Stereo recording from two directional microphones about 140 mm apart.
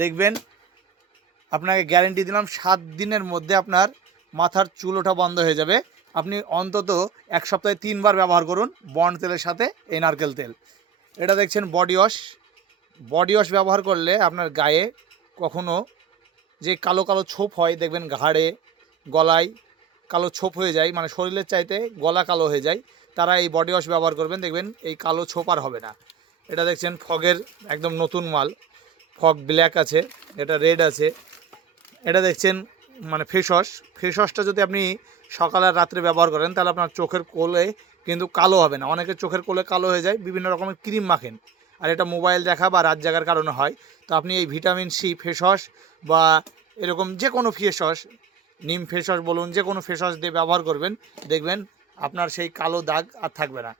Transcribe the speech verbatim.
দেখবেন আপনাকে গ্যারেন্টি দিলাম সাত দিনের মধ্যে আপনার মাথার চুল ওঠা বন্ধ হয়ে যাবে। আপনি অন্তত এক সপ্তাহে তিনবার ব্যবহার করুন বন্ড তেলের সাথে এই নারকেল তেল। এটা দেখছেন বডি ওয়াশ। বডি ওয়াশ ব্যবহার করলে আপনার গায়ে কখনো যে কালো কালো ছোপ হয়, দেখবেন ঘাড়ে গলায় কালো ছোপ হয়ে যায়, মানে শরীরের চাইতে গলা কালো হয়ে যায়, তারা এই বডি ওয়াশ ব্যবহার করবেন, দেখবেন এই কালো ছোপ আর হবে না। এটা দেখছেন ফগের একদম নতুন মাল, ফগ ব্ল্যাক আছে, এটা রেড আছে। এটা দেখছেন মানে ফেস ওয়াশ। ফেস ওয়াশটা যদি আপনি সকাল আর রাত্রে ব্যবহার করেন তাহলে আপনার চোখের কোলে কিন্তু কালো হবে না। অনেকের চোখের কোলে কালো হয়ে যায়, বিভিন্ন রকমের ক্রিম মাখেন, আর এটা মোবাইল দেখা বা রাত জাগার কারণে হয়। তো আপনি এই ভিটামিন সি ফেস ওয়াশ বা এরকম যে কোনো ফেস ওয়াশ, নিম ফেস ওয়াশ বলুন, যে কোনো ফেস ওয়াশ দিয়ে ব্যবহার করবেন, দেখবেন আপনার সেই কালো দাগ আর থাকবে না।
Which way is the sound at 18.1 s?
35° right (ahead or behind).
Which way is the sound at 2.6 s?
30° right (ahead or behind).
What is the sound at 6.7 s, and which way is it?
Speech, 20° right (ahead or behind).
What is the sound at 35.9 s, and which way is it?
Speech, 20° right (ahead or behind).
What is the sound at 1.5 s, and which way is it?
Speech, 30° right (ahead or behind).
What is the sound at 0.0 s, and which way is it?
Speech, 15° right (ahead or behind).